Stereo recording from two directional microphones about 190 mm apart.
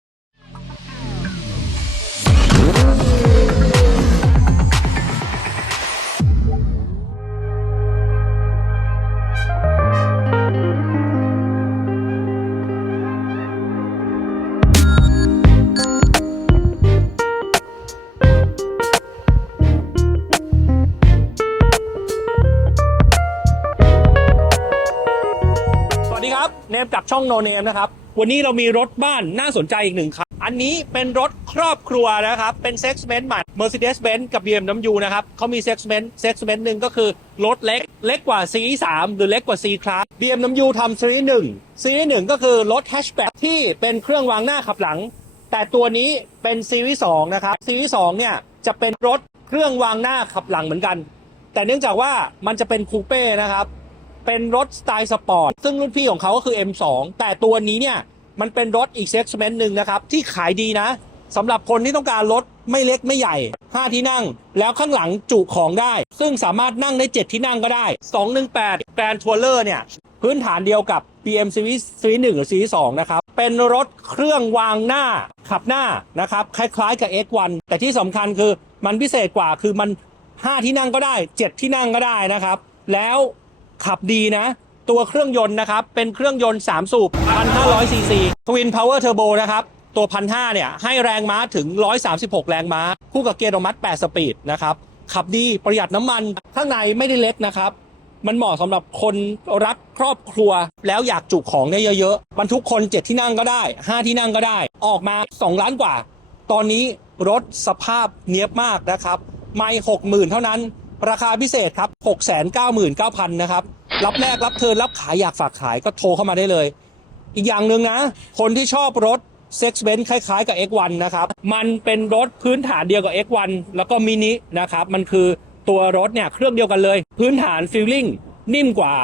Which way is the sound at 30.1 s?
5° right (ahead or behind).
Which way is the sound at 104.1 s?
30° right (ahead or behind).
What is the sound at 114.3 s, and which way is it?
Speech, 20° right (ahead or behind).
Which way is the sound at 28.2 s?
40° right (ahead or behind).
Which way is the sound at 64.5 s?
25° right (ahead or behind).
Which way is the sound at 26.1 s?
25° right (ahead or behind).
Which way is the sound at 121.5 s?
35° right (ahead or behind).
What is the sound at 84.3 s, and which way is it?
Speech, 25° right (ahead or behind).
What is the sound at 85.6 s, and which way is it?
A man's voice, centre (ahead or behind).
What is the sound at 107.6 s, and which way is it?
Speech, 20° right (ahead or behind).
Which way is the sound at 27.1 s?
20° right (ahead or behind).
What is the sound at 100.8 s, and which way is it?
A man's voice, 10° right (ahead or behind).